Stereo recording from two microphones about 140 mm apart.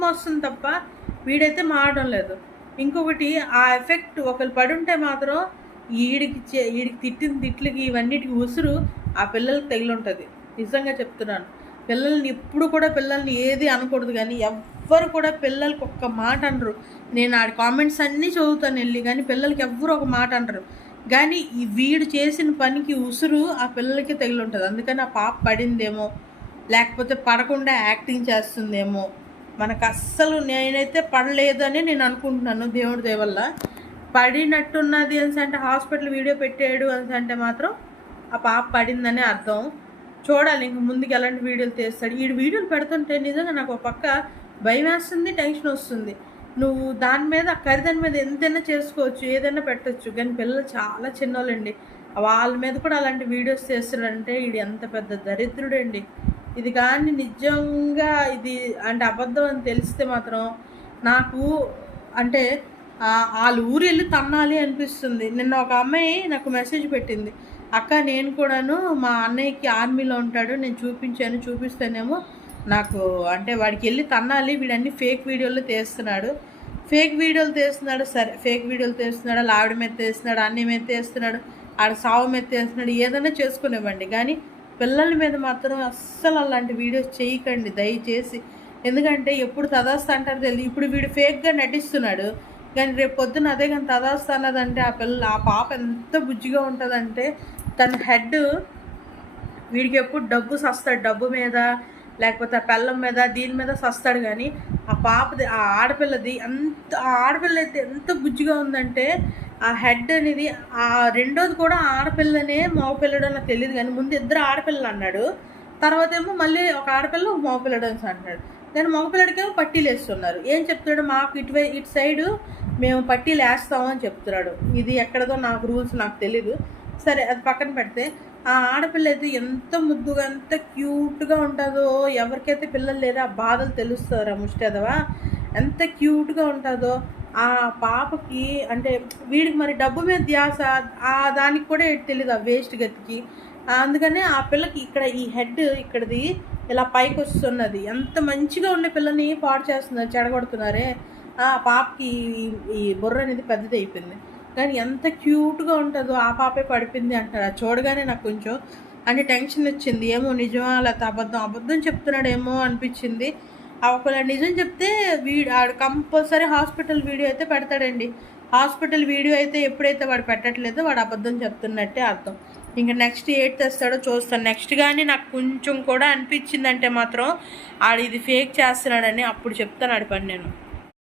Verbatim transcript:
వస్తుంది తప్ప వీడైతే మారడం లేదు. ఇంకొకటి ఆ ఎఫెక్ట్ ఒకరు పడుంటే మాత్రం ఈడికి ఈడికి తిట్టిన తిట్లకి ఇవన్నిటికి ఉసురు ఆ పిల్లలకి తగిలి ఉంటుంది. నిజంగా చెప్తున్నాను, పిల్లల్ని ఎప్పుడు కూడా పిల్లల్ని ఏది అనకూడదు. కానీ ఎవ్వరు కూడా పిల్లలకి ఒక్క మాట అనరు. నేను ఆడి కామెంట్స్ అన్నీ చదువుతాను వెళ్ళి, కానీ పిల్లలకి ఎవ్వరు ఒక మాట అనరు. కానీ ఈ వీడు చేసిన పనికి ఉసురు ఆ పిల్లలకి తగిలి ఉంటుంది. అందుకని ఆ పాప పడిందేమో, లేకపోతే పడకుండా యాక్టింగ్ చేస్తుందేమో. మనకు అస్సలు నేనైతే పడలేదని నేను అనుకుంటున్నాను దేవుడి దయ వల్ల. పడినట్టున్నది అని అంటే హాస్పిటల్ వీడియో పెట్టాడు అని అంటే మాత్రం ఆ పాప పడిందని అర్థం. చూడాలి ఇంక ముందుకు ఎలాంటి వీడియోలు తీస్తాడు. ఈ వీడియోలు పెడుతుంటే నిజంగా నాకు ఒక పక్క భయం వేస్తుంది, టెన్షన్ వస్తుంది. నువ్వు దాని మీద ఖరీదాని మీద ఎంతైనా చేసుకోవచ్చు, ఏదైనా పెట్టచ్చు. కానీ పిల్లలు చాలా చిన్నోళ్ళండి, వాళ్ళ మీద కూడా అలాంటి వీడియోస్ చేస్తాడంటే ఇది ఎంత పెద్ద దరిద్రుడండి. ఇది కానీ నిజంగా ఇది అంటే అబద్ధం అని తెలిస్తే మాత్రం నాకు అంటే వాళ్ళ ఊరు వెళ్ళి తన్నాలి అనిపిస్తుంది. నిన్న ఒక అమ్మాయి నాకు మెసేజ్ పెట్టింది, అక్క నేను కూడాను మా అన్నయ్యకి ఆర్మీలో ఉంటాడు, నేను చూపించాను, చూపిస్తేనేమో నాకు అంటే వాడికి వెళ్ళి తన్నాలి, వీడన్నీ ఫేక్ వీడియోలు తీస్తున్నాడు ఫేక్ వీడియోలు తీస్తున్నాడు సరే ఫేక్ వీడియోలు తీస్తున్నాడు వాళ్ళ ఆవిడ మీద తీస్తున్నాడు, అన్నయ్య మీద తీస్తున్నాడు, ఆడ సావు మీద తీస్తున్నాడు, ఏదైనా చేసుకునేవ్వండి. కానీ పిల్లల మీద మాత్రం అస్సలు అలాంటి వీడియోస్ చేయకండి దయచేసి. ఎందుకంటే ఎప్పుడు తదాస్తా అంటారు తెలియదు. ఇప్పుడు వీడు ఫేక్గా నటిస్తున్నాడు, కానీ రేపు పొద్దున అదే కానీ తదాస్తా అన్నదంటే ఆ పిల్ల ఆ పాప ఎంత బుజ్జిగా ఉంటుందంటే తన హెడ్ వీడికి ఎప్పుడు డబ్బు సస్తాడు, డబ్బు మీద లేకపోతే ఆ పెళ్ళం మీద దీని మీద సస్తాడు. కానీ ఆ పాపది ఆ ఆడపిల్లది అంత ఆ ఆడపిల్ల అయితే ఎంత బుజ్జిగా ఉందంటే ఆ హెడ్ అనేది ఆ రెండోది కూడా ఆడపిల్లనే మగపిల్లడు అని తెలియదు. కానీ ముందు ఇద్దరు ఆడపిల్లలు అన్నాడు, తర్వాత ఏమో మళ్ళీ ఒక ఆడపిల్ల ఒక మగపిల్లడు అని అంటున్నాడు. కానీ మగపిల్లడికేమో పట్టీలు వేస్తున్నారు. ఏం చెప్తున్నాడు, మాకు ఇటువై ఇటు సైడు మేము పట్టీలు వేస్తామని చెప్తున్నాడు. ఇది ఎక్కడదో నాకు రూల్స్ నాకు తెలీదు. సరే అది పక్కన పెడితే ఆ ఆడపిల్ల అయితే ఎంత ముద్దుగా ఎంత క్యూట్గా ఉంటుందో, ఎవరికైతే పిల్లలు లేరో ఆ బాధలు తెలుస్తారా ముష్టదవా, ఎంత క్యూట్గా ఉంటుందో ఆ పాపకి. అంటే వీడికి మరి డబ్బు మీద ధ్యాస, ఆ దానికి కూడా తెలియదు ఆ వేస్ట్ గతికి. అందుకనే ఆ పిల్లకి ఇక్కడ ఈ హెడ్ ఇక్కడది ఇలా పైకి వస్తున్నది. ఎంత మంచిగా ఉండే పిల్లని పాడు చేస్తున్నారు, చెడగొడుతున్నారే. ఆ పాపకి ఈ బుర్ర అనేది పెద్దది అయిపోయింది. కానీ ఎంత క్యూట్గా ఉంటుందో ఆ పాపే పడిపోయింది అంటారు. అది చూడగానే నాకు కొంచెం అంటే టెన్షన్ వచ్చింది. ఏమో నిజమా లేకపోతే అబద్ధం అబద్ధం చెప్తున్నాడేమో అనిపించింది. ఒకవేళ నిజం చెప్తే వీడు ఆడు కంపల్సరీ హాస్పిటల్ వీడియో అయితే పెడతాడండి. హాస్పిటల్ వీడియో అయితే ఎప్పుడైతే వాడు పెట్టట్లేదో వాడు అబద్ధం చెప్తున్నట్టే అర్థం. ఇంకా నెక్స్ట్ ఏది తెస్తాడో చూస్తాను. నెక్స్ట్ కానీ నాకు కొంచెం కూడా అనిపించిందంటే మాత్రం ఆడు ఇది ఫేక్ చేస్తున్నాడని అప్పుడు చెప్తాను ఆడి పని నేను.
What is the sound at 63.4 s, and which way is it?
A woman's voice, 10° left (ahead or behind).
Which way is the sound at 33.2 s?
35° left (ahead or behind).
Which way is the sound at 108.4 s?
15° left (ahead or behind).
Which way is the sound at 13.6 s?
5° left (ahead or behind).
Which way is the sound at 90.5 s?
10° left (ahead or behind).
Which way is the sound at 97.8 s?
20° left (ahead or behind).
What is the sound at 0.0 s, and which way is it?
A woman's voice, 20° left (ahead or behind).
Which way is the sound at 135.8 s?
15° left (ahead or behind).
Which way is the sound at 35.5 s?
15° left (ahead or behind).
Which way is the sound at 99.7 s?
20° left (ahead or behind).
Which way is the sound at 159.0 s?
15° left (ahead or behind).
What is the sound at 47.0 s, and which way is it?
A woman's voice, 30° left (ahead or behind).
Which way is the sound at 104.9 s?
20° left (ahead or behind).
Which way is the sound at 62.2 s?
30° left (ahead or behind).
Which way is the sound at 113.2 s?
15° left (ahead or behind).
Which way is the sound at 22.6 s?
15° left (ahead or behind).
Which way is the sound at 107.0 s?
Centre (ahead or behind).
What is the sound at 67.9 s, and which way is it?
A woman's voice, 10° left (ahead or behind).